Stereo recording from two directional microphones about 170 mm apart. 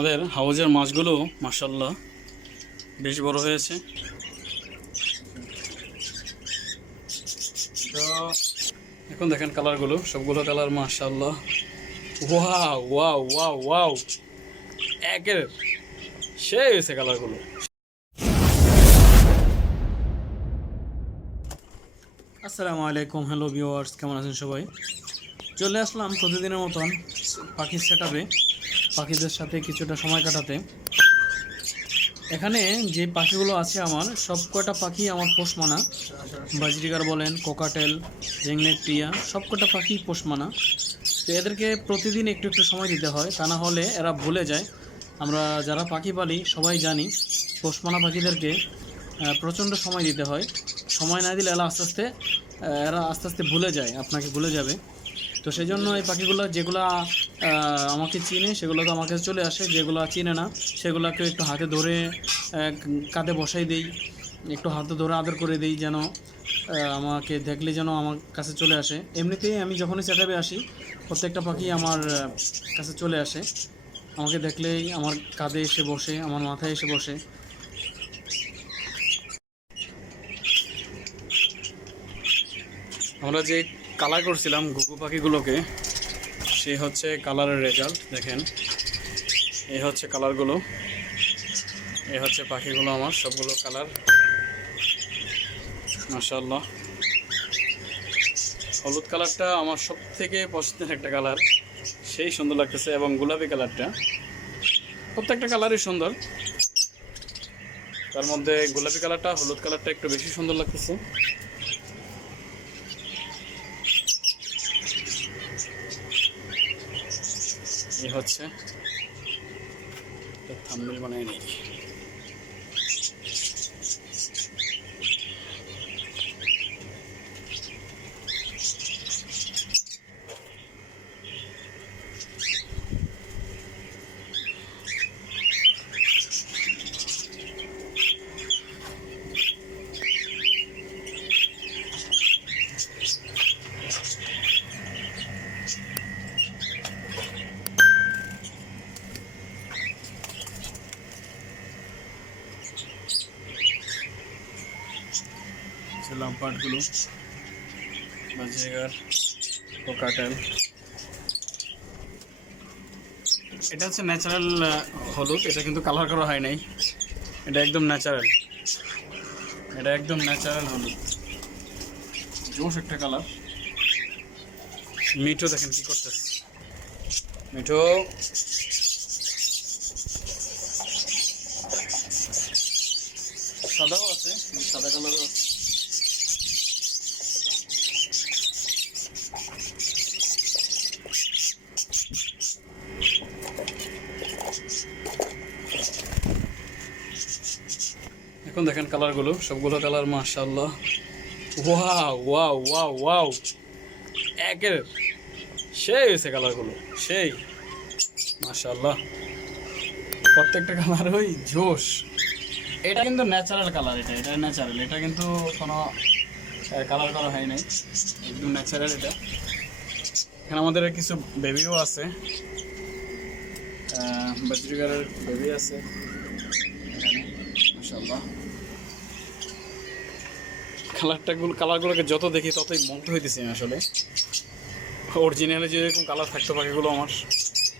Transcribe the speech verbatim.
আমাদের হাউজের মাছগুলো মাশাআল্লাহ বেশ বড় হয়েছে। তো এখন দেখেন কালারগুলো, সবগুলো কালার মাশাআল্লাহ। ওয়াও ওয়াও ওয়াও ওয়াও, একের সেই হয়েছে কালারগুলো। আসসালামু আলাইকুম, হ্যালো ভিউয়ার্স, কেমন আছেন সবাই? চলে আসলাম প্রতিদিনের মতন পাখির সেটআপে, পাখিদের সাথে কিছুটা সময় কাটাতে। এখানে যে পাখিগুলো আছে আমার সব কটা পাখি আমার পোষ মানা, বাজরিগার বলেন, কোকাটেল, রেংনেক টিয়া, সব কটা পাখি পোষ মানা। তো এদেরকে প্রতিদিন একটু একটু সময় দিতে হয়, তা না হলে এরা ভুলে যায়। আমরা যারা পাখি পালি সবাই জানি পোষ মানা পাখিদেরকে প্রচণ্ড সময় দিতে হয়। সময় না দিলে এরা আস্তে আস্তে এরা আস্তে আস্তে ভুলে যায়, আপনাকে ভুলে যাবে। তো সেই জন্য এই পাখিগুলো যেগুলো আমাকে চিনে সেগুলো তো আমার কাছে চলে আসে, যেগুলো চিনে না সেগুলোকে একটু হাতে ধরে কাঁধে বসাই দেই, একটু হাতে ধরে আদর করে দিই, যেন আমাকে দেখলে যেন আমার কাছে চলে আসে। এমনিতেই আমি যখনই সেটআপে আসি প্রত্যেকটা পাখি আমার কাছে চলে আসে, আমাকে দেখলেই আমার কাঁধে এসে বসে, আমার মাথায় এসে বসে। আমরা যে কালার করছিলাম ঘুঘু পাখিগুলোকে, সে হচ্ছে কালারের রেজাল্ট। দেখেন এই হচ্ছে কালারগুলো, এই হচ্ছে পাখিগুলো আমার সবগুলো কালার মাশাআল্লাহ। হলুদ কালারটা আমার সব থেকে পছন্দের একটা কালার, সেই সুন্দর লাগতেছে, এবং গোলাপি কালারটা, প্রত্যেকটা কালারই সুন্দর। তার মধ্যে গোলাপি কালারটা, হলুদ কালারটা একটু বেশি সুন্দর লাগতেছে। এই হচ্ছে থাম্বনেল বানাই নেই। লাম্পার্ডগুলো, বাজরিগার, কোকাটেল, এটা হচ্ছে ন্যাচারাল হলুদ, এটা কিন্তু কালার করা হয় নাই, এটা একদম ন্যাচারাল, এটা একদম ন্যাচারাল হলুদ, জোশ একটা কালার। মিঠো দেখেন কি করতেছে, মিঠো সাদাও আছে, সাদা কালারও আছে। এখন দেখেন কালারগুলো, সবগুলো কালার মাশাআল্লাহ। ওয়াও ওয়াও ওয়াও ওয়াও, একের সেই হয়েছে কালারগুলো, সেই মাশাআল্লাহ, প্রত্যেকটা কালার ওই জোশ। এটা কিন্তু ন্যাচারাল কালার, এটা এটা ন্যাচারাল, এটা কিন্তু কোনো কালার করা হয় নাই, একদম ন্যাচারাল। এটা এখানে আমাদের কিছু বেবিও আছে, বাজরিগারের বেবি আছে এখানে মাশাআল্লাহ। কালারটাগুলো কালারগুলোকে যত দেখি ততই মুগ্ধ হইতেছি আসলে। অরিজিনালি যেরকম কালার থাকতো পাখিগুলো আমার।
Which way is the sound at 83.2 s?
Centre (ahead or behind).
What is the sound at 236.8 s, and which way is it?
Speech, 5° right (ahead or behind).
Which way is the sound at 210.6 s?
10° right (ahead or behind).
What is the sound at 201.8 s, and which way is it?
A man's voice, centre (ahead or behind).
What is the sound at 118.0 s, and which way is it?
Speech, centre (ahead or behind).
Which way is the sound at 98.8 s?
5° right (ahead or behind).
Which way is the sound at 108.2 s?
10° left (ahead or behind).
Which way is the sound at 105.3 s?
5° right (ahead or behind).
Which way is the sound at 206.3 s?
10° right (ahead or behind).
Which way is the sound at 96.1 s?
Centre (ahead or behind).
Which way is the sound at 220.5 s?
Centre (ahead or behind).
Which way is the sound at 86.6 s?
Centre (ahead or behind).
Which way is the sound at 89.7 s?
5° right (ahead or behind).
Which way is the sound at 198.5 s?
Centre (ahead or behind).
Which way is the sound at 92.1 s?
Centre (ahead or behind).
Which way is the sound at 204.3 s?
5° left (ahead or behind).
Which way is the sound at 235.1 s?
10° right (ahead or behind).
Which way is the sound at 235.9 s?
20° right (ahead or behind).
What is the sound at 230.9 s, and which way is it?
Speech, centre (ahead or behind).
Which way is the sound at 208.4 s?
Centre (ahead or behind).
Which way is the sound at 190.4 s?
90° left.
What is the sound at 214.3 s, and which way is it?
Speech, 10° right (ahead or behind).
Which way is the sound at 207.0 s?
5° left (ahead or behind).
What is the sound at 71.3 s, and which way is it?
Speech, centre (ahead or behind).